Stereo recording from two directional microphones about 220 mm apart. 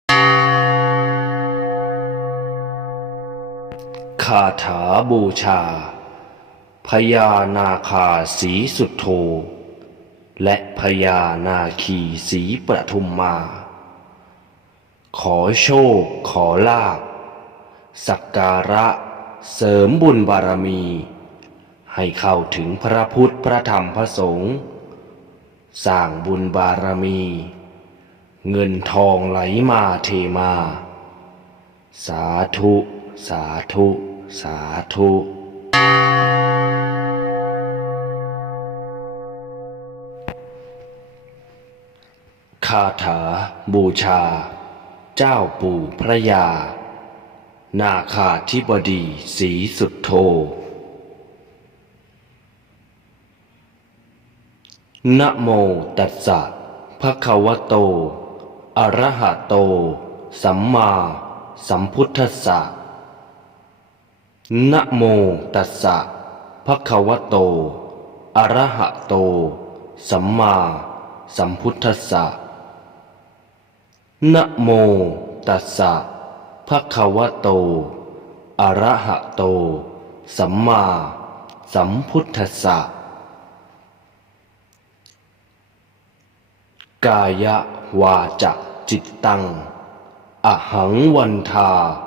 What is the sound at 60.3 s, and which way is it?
Speech, 20° right (ahead or behind).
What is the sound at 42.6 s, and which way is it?
Speech, 25° right (ahead or behind).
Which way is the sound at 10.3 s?
20° right (ahead or behind).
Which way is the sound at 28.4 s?
20° right (ahead or behind).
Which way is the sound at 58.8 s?
25° right (ahead or behind).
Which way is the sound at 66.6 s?
20° right (ahead or behind).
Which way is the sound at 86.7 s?
20° right (ahead or behind).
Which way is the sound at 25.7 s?
20° right (ahead or behind).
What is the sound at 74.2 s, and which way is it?
A man's voice, 15° right (ahead or behind).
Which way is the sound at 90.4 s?
25° right (ahead or behind).